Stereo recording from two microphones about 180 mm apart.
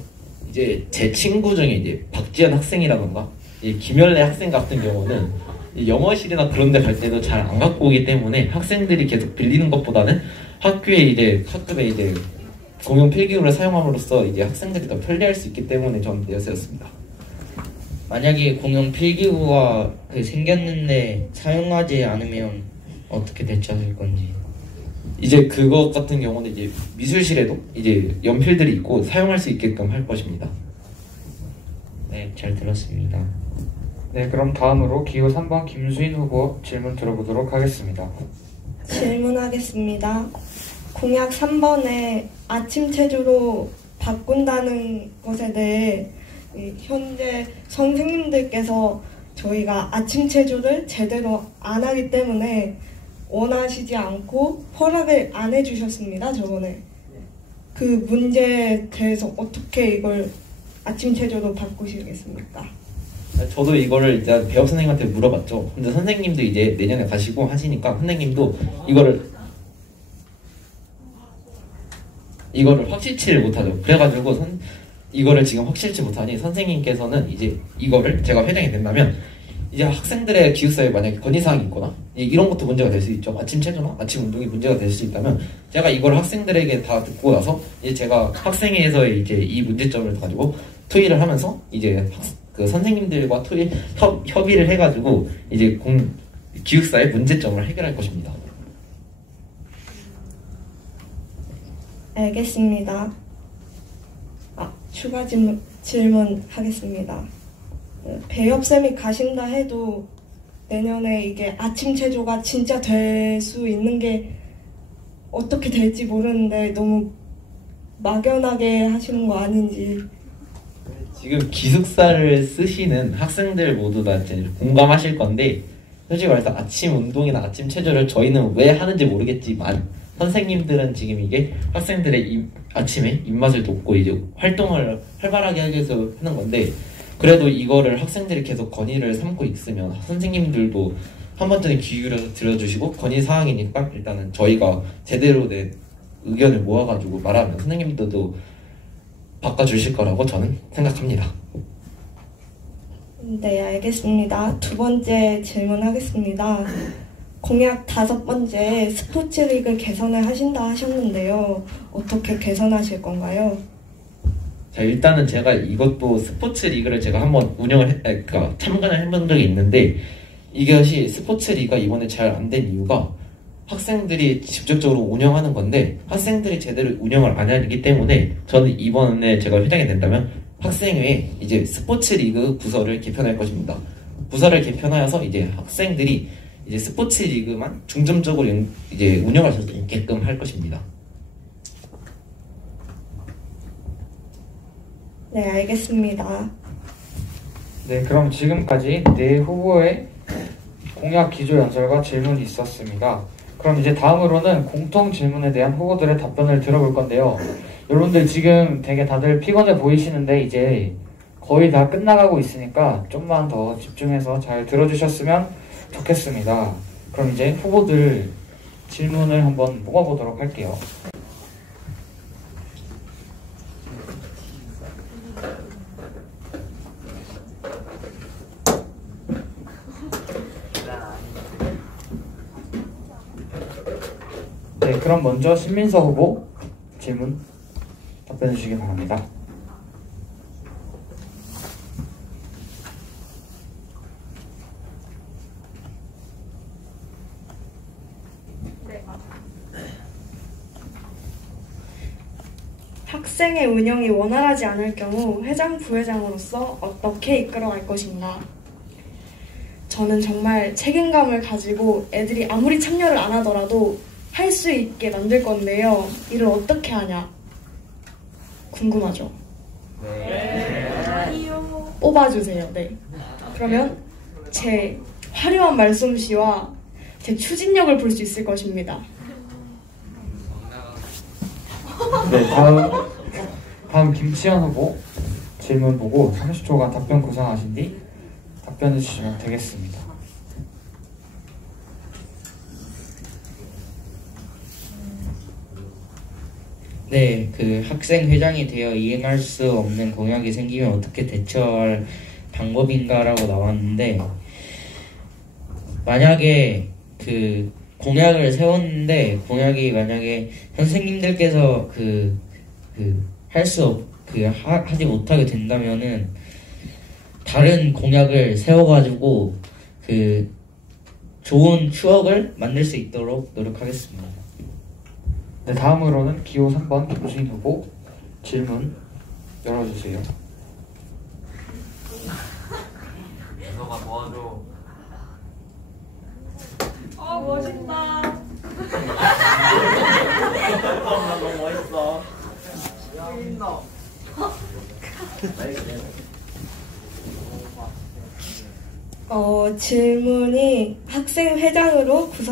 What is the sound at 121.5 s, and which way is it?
Speech, 25° left (ahead or behind).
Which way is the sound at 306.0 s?
50° left (ahead or behind).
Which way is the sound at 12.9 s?
30° left (ahead or behind).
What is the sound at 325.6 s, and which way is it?
A man's voice, 45° left (ahead or behind).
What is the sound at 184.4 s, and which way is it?
Speech, 30° left (ahead or behind).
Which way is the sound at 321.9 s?
50° left (ahead or behind).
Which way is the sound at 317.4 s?
45° left (ahead or behind).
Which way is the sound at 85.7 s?
30° left (ahead or behind).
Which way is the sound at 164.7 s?
30° left (ahead or behind).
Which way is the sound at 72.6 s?
30° left (ahead or behind).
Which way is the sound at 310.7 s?
50° left (ahead or behind).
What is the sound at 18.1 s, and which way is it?
Speech, 30° left (ahead or behind).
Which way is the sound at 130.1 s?
30° left (ahead or behind).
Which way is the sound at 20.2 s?
40° left (ahead or behind).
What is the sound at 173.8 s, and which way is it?
Speech, 30° left (ahead or behind).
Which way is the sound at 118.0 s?
30° left (ahead or behind).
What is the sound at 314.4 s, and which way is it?
Speech, 50° left (ahead or behind).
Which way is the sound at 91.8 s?
25° left (ahead or behind).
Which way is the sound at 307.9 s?
45° left (ahead or behind).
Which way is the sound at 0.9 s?
40° left (ahead or behind).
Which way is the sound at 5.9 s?
30° left (ahead or behind).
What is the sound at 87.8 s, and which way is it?
Speech, 30° left (ahead or behind).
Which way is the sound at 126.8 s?
30° left (ahead or behind).